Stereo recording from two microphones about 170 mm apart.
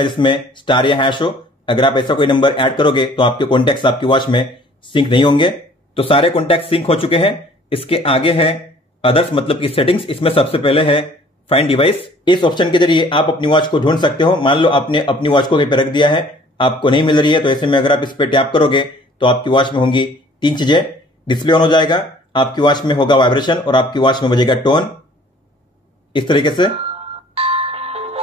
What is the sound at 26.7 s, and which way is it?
Music, 35° right (ahead or behind).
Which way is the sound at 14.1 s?
25° left (ahead or behind).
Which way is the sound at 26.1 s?
30° left (ahead or behind).